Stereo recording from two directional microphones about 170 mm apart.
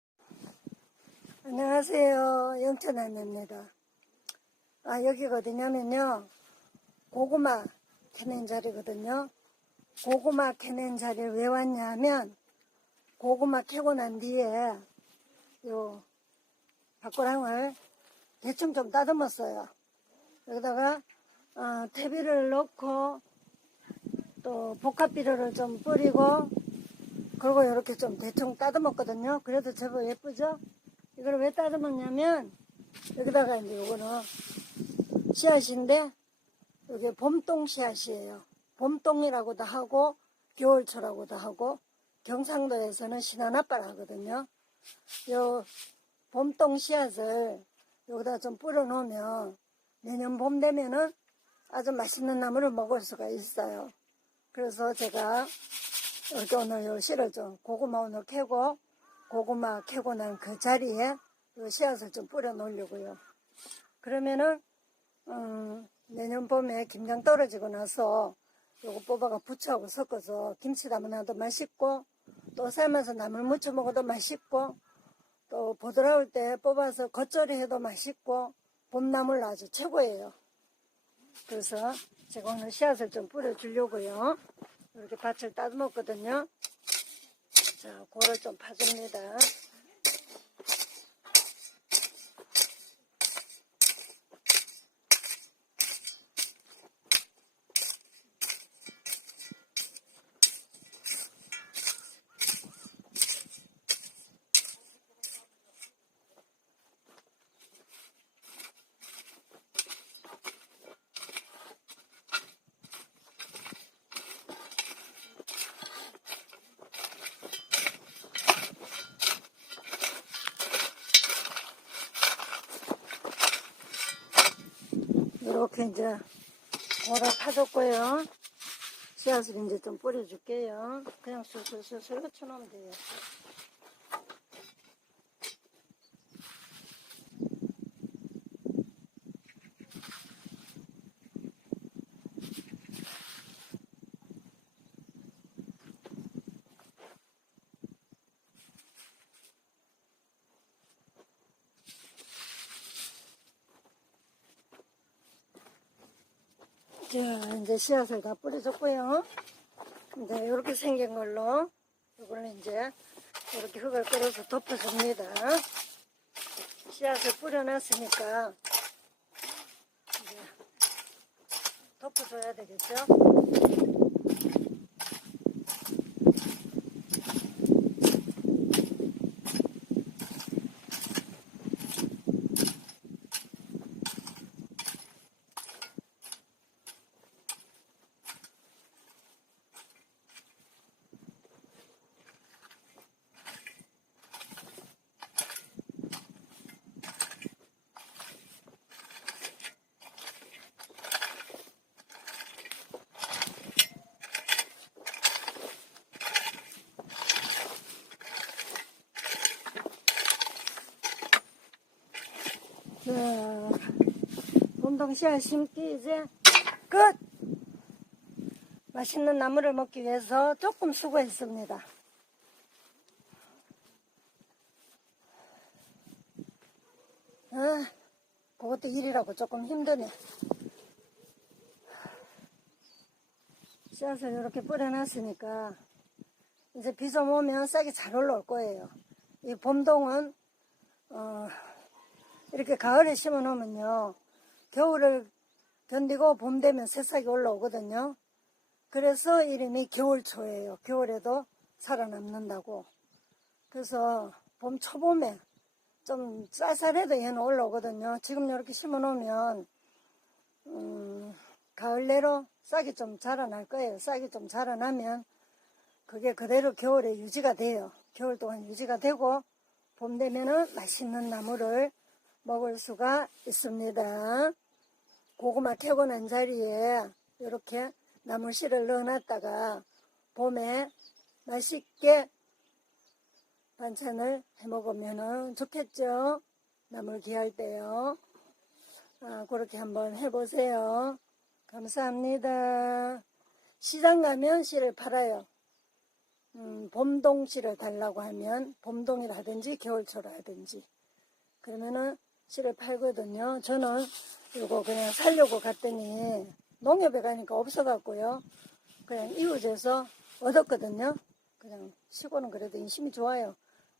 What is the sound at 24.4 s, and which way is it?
Speech, 5° left (ahead or behind).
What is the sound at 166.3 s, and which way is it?
Coin, centre (ahead or behind).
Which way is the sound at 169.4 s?
5° right (ahead or behind).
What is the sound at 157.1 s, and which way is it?
Speech, 30° left (ahead or behind).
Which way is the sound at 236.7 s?
15° left (ahead or behind).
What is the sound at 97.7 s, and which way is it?
Music, 15° right (ahead or behind).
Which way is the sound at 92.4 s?
20° right (ahead or behind).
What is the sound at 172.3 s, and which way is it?
Speech, centre (ahead or behind).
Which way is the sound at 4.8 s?
20° left (ahead or behind).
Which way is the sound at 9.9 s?
Centre (ahead or behind).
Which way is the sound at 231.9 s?
20° left (ahead or behind).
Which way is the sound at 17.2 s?
20° left (ahead or behind).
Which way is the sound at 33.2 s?
25° left (ahead or behind).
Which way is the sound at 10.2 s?
15° left (ahead or behind).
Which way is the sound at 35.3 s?
25° left (ahead or behind).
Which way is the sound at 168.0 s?
Centre (ahead or behind).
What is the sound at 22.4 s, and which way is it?
Speech, 5° left (ahead or behind).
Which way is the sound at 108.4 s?
10° right (ahead or behind).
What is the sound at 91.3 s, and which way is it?
Cutlery, 20° right (ahead or behind).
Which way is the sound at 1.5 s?
15° left (ahead or behind).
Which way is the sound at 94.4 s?
15° right (ahead or behind).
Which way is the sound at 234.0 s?
10° left (ahead or behind).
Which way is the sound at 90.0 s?
20° right (ahead or behind).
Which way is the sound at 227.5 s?
20° left (ahead or behind).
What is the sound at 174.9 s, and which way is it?
Cap gun, 10° right (ahead or behind).